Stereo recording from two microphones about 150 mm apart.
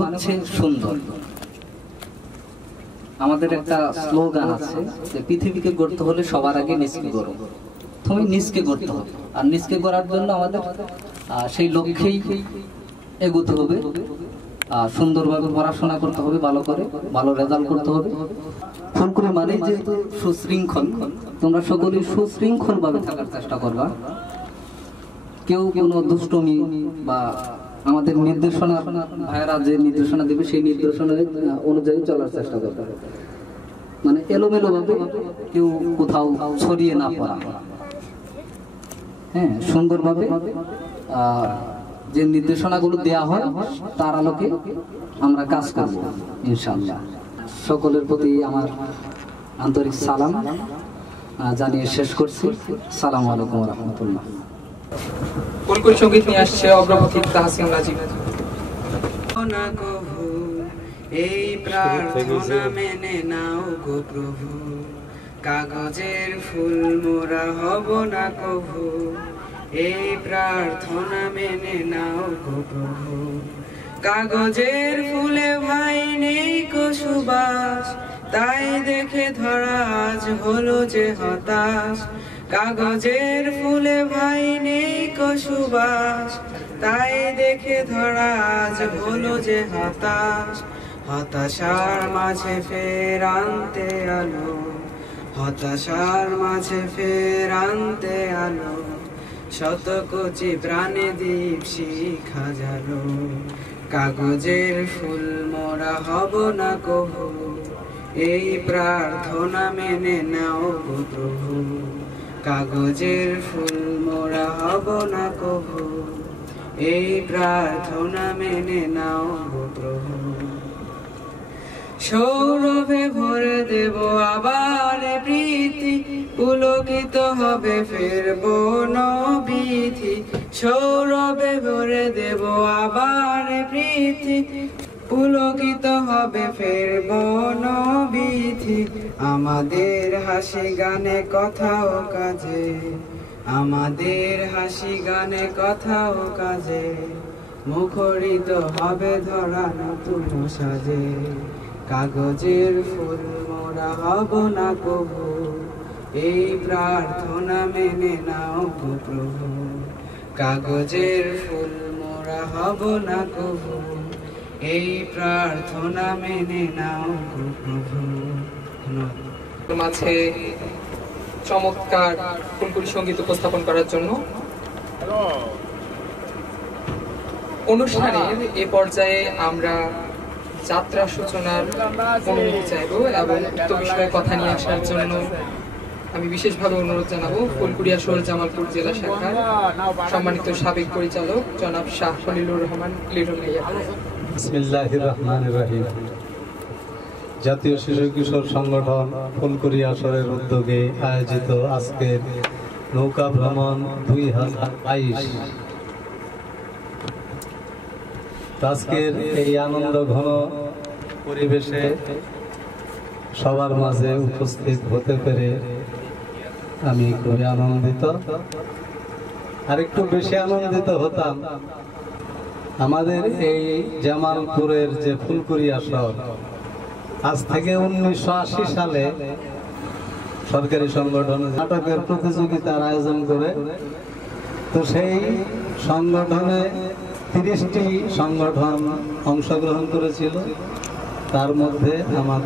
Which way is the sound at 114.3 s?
10° left (ahead or behind).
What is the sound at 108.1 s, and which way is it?
Mantra, 5° left (ahead or behind).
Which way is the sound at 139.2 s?
20° left (ahead or behind).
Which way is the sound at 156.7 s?
25° left (ahead or behind).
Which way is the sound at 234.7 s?
15° left (ahead or behind).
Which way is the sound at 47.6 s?
Centre (ahead or behind).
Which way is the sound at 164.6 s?
Centre (ahead or behind).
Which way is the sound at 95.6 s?
10° left (ahead or behind).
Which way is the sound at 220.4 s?
10° left (ahead or behind).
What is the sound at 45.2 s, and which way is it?
Speech, centre (ahead or behind).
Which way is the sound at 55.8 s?
10° left (ahead or behind).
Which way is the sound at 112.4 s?
10° left (ahead or behind).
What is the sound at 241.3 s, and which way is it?
A man's voice, 15° left (ahead or behind).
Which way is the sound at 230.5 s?
15° left (ahead or behind).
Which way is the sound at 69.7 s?
5° left (ahead or behind).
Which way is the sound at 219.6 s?
10° left (ahead or behind).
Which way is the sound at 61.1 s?
5° left (ahead or behind).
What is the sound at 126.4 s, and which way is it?
Music, 5° left (ahead or behind).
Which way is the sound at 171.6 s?
5° left (ahead or behind).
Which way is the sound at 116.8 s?
10° left (ahead or behind).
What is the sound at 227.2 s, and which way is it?
A man's voice, 15° left (ahead or behind).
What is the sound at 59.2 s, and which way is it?
Vehicle, 5° left (ahead or behind).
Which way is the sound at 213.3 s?
15° left (ahead or behind).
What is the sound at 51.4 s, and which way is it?
A man's voice, centre (ahead or behind).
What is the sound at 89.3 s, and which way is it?
Mantra, 10° left (ahead or behind).